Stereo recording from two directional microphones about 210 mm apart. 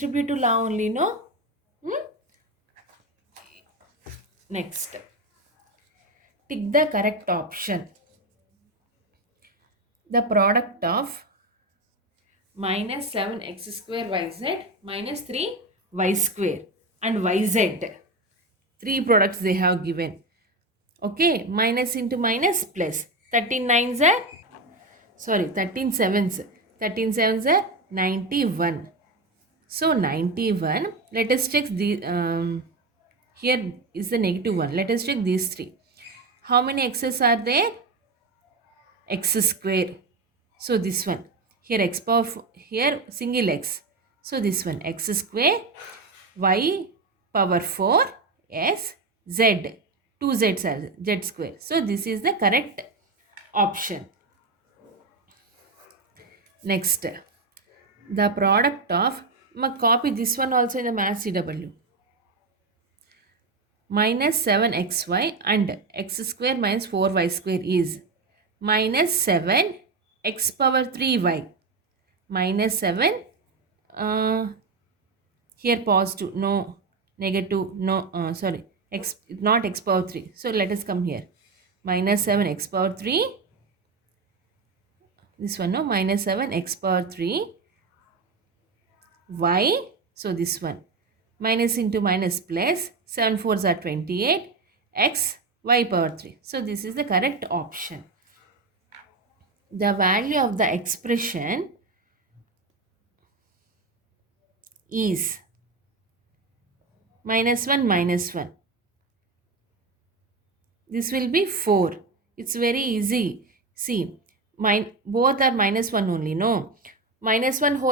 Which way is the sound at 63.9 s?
50° right (ahead or behind).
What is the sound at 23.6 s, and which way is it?
A woman's voice, 35° right (ahead or behind).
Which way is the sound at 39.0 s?
50° right (ahead or behind).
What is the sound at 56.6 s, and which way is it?
Speech, 45° right (ahead or behind).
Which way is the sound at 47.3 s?
45° right (ahead or behind).